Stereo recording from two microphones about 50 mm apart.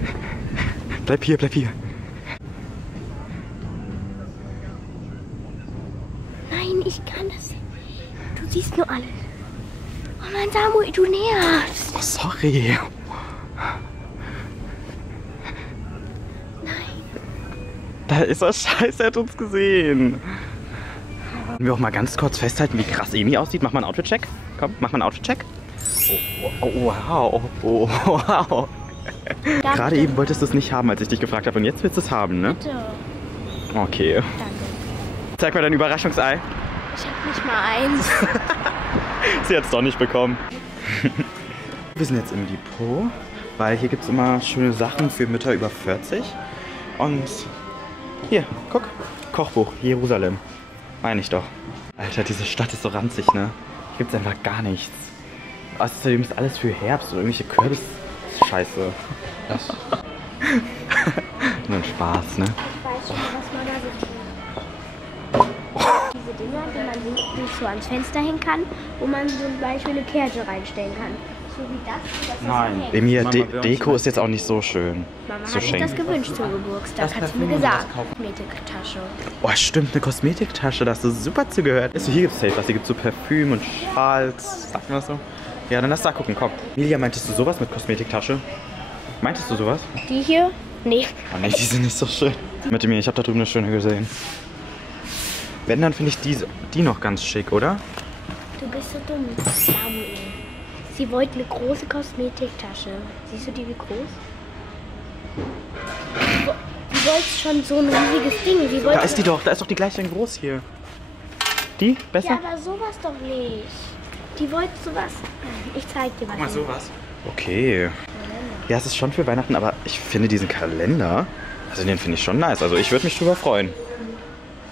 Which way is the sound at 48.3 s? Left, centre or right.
Centre.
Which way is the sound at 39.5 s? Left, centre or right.
Centre.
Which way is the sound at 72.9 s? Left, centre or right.
Centre.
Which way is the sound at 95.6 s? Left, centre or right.
Centre.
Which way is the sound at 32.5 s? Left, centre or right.
Centre.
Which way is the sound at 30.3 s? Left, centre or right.
Left.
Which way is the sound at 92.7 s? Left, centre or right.
Left.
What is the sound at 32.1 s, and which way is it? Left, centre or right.
Speech, centre.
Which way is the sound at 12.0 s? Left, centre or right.
Centre.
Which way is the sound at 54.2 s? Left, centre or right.
Left.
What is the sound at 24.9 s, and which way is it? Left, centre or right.
Speech, centre.